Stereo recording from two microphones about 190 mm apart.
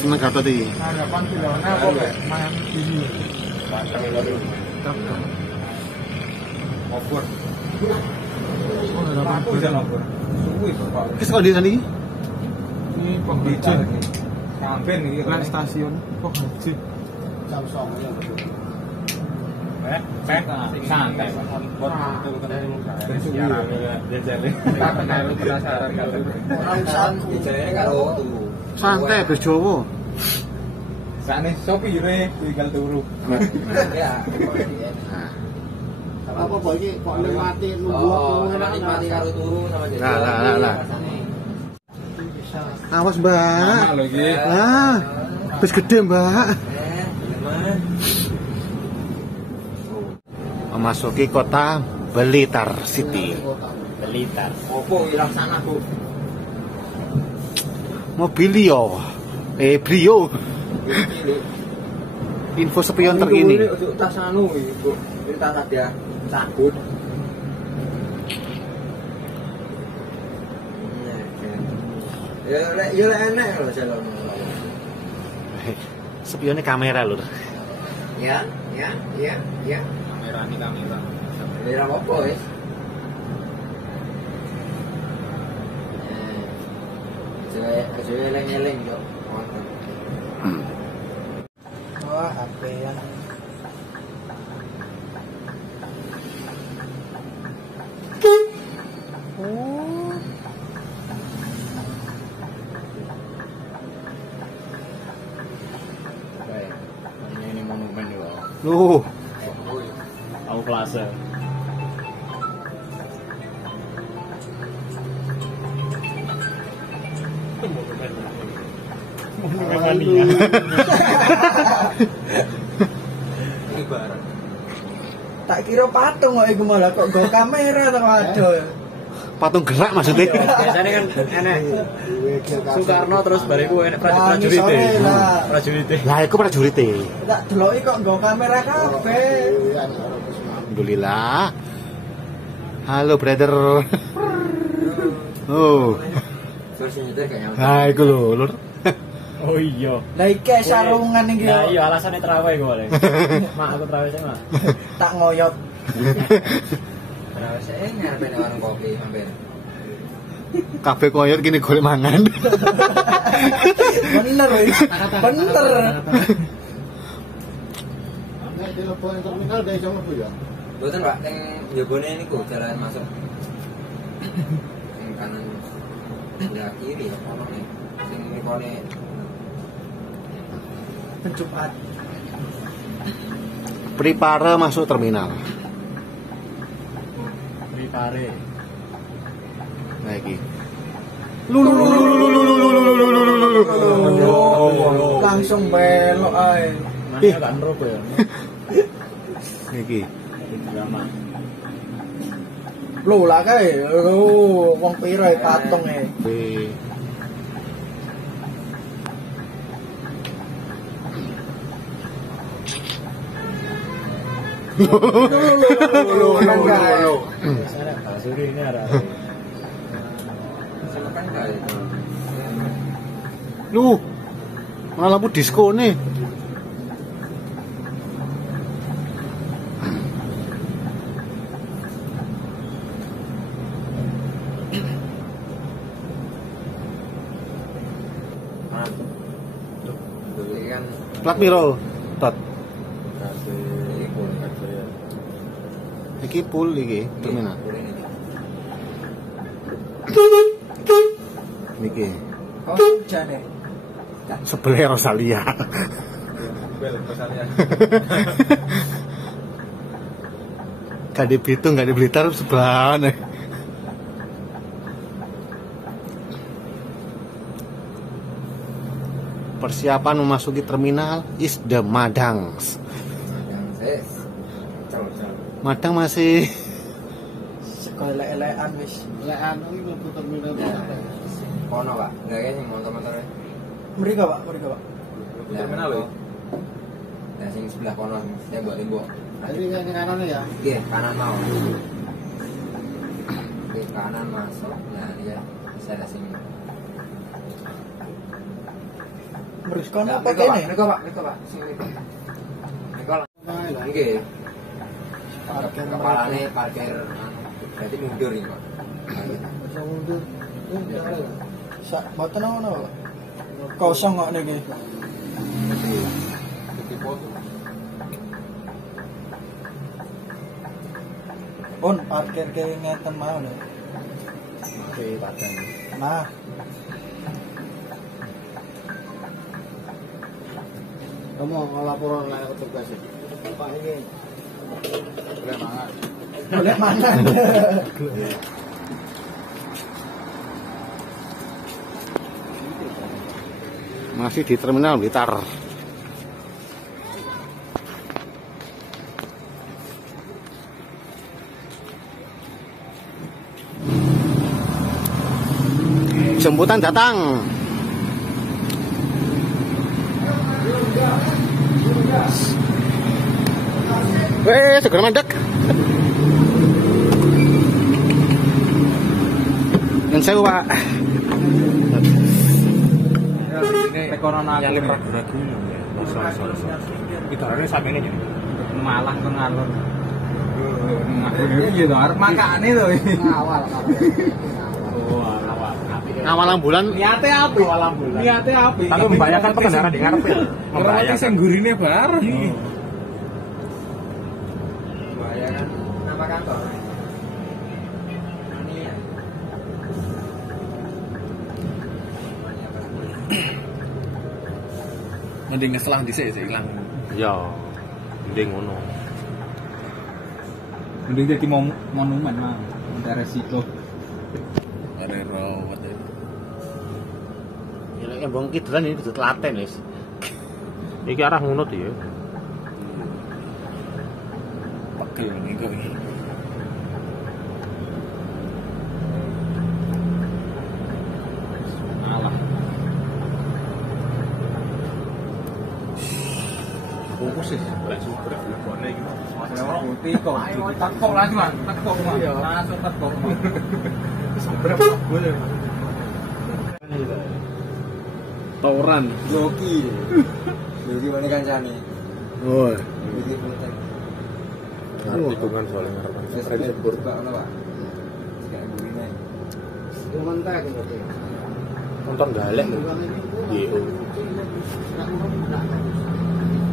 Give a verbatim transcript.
Magkapa di? Ada panti lah, na apa? Main ini. Batang baru. Tapkan. Opor. Oh, ada apa jangan opor. Tunggu itu Pak. Kisah di sana ni? Ini pembicara ni. Sampai ni ke stasiun. Kok haji. Samsung ni. Eh, saya santai Pak. Buat betul betul saya. Sejarah dia jadi. Kita kenal penasaran kalau orang santai saya kalau tu. Santai berjowo. Sana Shopee re tinggal turu. Ya. Apa boy iki kok mati nunggu mati karo turu sama jadi. Lah lah lah. Awas, Mbak. Lho iki. Ah. Wis gede, Mbak. Memasuki kota Blitar City. Blitar. Opo irang sana, Bu? Mobilio. Eh, Brio. Info spion terkini. Tas anu itu, tas ada sabut. Ya, ya enak kalau jalan. Spionnya kamera lur. Ya, ya, ya, ya. Kamera ini kamera. Kamera apa wis? Eh, aja eleng-eleng yo. Wah, H P ya. Oh. Baik. Ini monumen juga. Loh. Tahu Plaza. Monumen ini barang. Tak kira patung kok iku malah kok go kamera to ado. Patung gerak maksudnya. Biasanya kan enek Soekarno terus bariku enek prajurit. Prajurit. Lah iku prajurit. Tak deloki kok go kamera kabeh. Alhamdulillah. Halo brother. Oh. Versi nyetir kayaknya. Ha iku lho, Lur. Oh iya. Lah iki sarungan iki. Lah iya alasane trawe kok le. Mak aku trawe sih, Mak. Tak ngoyot. Trawe sih ngarepe warung kopi hampir. Kabeh koyot gini golek mangan. Bener wis. Bener. Nek di telepon terminal dhewe jam opo ya? Mboten, Pak, ning njebone niku jalan masuk. Sing kanan. Ya kiri ya ono nih. Sing nikone Jumat. Prepare masuk terminal. Prepare. Nah iki. Lu lu lu lu lu lu lu lu lu langsung belok ae. Mana gak nroko ya. Iki. Drama. Lu lah kae. Oh, wong piro patung e. Loh, loh, loh, loh, Suri ini ada. Lu, mana lampu disco nih? Plat miro, tot. Iki pool iki terminal. Niki. Oh, jane. Sebelah Rosalia. Bel Rosalia. Gak di Bitung, gak di Blitar, sebelah nih. Persiapan memasuki terminal Isda Madang. Madang masih sekolah elek-elekan wis. Elekan iki mlebu terminal. Ono, Pak. Enggak ya sing motor-motore. Mriko, Pak, mriko, Pak. Terminal lho. Ya sing sebelah kono, tembok-tembok. Ini yang kanan ya? Iya, kanan mau. Di kanan masuk. Nah, dia bisa ada sini. Beruskon apa kene? Mriko, Pak, mriko, Pak. Sing mriko. Mriko. Nggih. Parkir kepalane parkir berarti mundur iki, Pak. Bisa mundur. Sak boten ono, Pak. Kosong kok niki. Iki foto. Pun parkir ke ngeten mau lho. Oke, padang. Nah. Kamu ngelaporan lek petugas iki. Pak ini. Boleh mangan. Boleh mangan. Masih di terminal Blitar. Jemputan datang. Weh, segera mandek. Dan saya, Pak. Ini corona yang ragu-ragu ya. Kita harus sampai ini malah pengalur. Iya dong, harus makan itu. Awal. Awal ambulan niate api. Awal ambulan. Niate api. Tapi membahayakan pengendara di ngarep. Membahayakan sing gurine bar. Membahayakan nama kantor. Mending ngeselah dhisik sik ilang. Ya. Mending ngono. Mending jadi monumen mah. Ada resiko. Ada rawat. Ya bang kidulan ini kudu telaten wis. Iki arah ngunut ya. Pegel niku iki. Alah. Fokus sih, lek super lebokne iki. Mas putih kok ditekok lagi, Mas. Tekok, Mas. Langsung tekok. Seberapa boleh, Mas. Tauran Loki. Loki mana kancane? Oh. Loki puter. Hitungan soalnya ngarepan. Wis rene bur Pak ngono, Pak. Kayak begini. Yo mentek ngono. Nonton galek lho. Iya.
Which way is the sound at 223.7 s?
5° right (ahead or behind).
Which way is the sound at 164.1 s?
50° right (ahead or behind).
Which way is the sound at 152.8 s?
Centre (ahead or behind).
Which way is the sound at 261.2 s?
Centre (ahead or behind).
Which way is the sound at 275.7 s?
Centre (ahead or behind).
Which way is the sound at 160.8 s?
5° right (ahead or behind).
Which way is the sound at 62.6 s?
10° right (ahead or behind).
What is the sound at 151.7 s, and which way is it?
Speech, 40° left (ahead or behind).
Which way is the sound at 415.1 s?
50° right (ahead or behind).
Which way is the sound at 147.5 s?
10° left (ahead or behind).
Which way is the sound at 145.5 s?
5° right (ahead or behind).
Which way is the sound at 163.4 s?
Centre (ahead or behind).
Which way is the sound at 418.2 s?
Centre (ahead or behind).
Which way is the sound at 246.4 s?
Centre (ahead or behind).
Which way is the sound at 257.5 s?
Centre (ahead or behind).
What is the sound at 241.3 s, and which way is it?
Speech, 10° left (ahead or behind).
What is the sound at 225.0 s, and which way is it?
Speech, 5° right (ahead or behind).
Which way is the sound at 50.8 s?
Centre (ahead or behind).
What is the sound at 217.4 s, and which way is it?
Speech, centre (ahead or behind).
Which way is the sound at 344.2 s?
5° right (ahead or behind).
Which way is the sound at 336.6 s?
50° right (ahead or behind).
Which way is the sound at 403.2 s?
50° right (ahead or behind).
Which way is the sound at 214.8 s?
Centre (ahead or behind).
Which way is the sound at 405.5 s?
55° right (ahead or behind).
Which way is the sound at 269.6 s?
Centre (ahead or behind).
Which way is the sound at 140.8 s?
Centre (ahead or behind).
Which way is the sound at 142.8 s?
Centre (ahead or behind).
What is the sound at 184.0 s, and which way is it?
A man's voice, 5° left (ahead or behind).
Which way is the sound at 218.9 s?
Centre (ahead or behind).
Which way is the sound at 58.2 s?
Centre (ahead or behind).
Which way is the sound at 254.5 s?
10° right (ahead or behind).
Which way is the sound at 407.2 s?
10° left (ahead or behind).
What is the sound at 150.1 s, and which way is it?
Speech, 55° right (ahead or behind).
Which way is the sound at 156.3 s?
Centre (ahead or behind).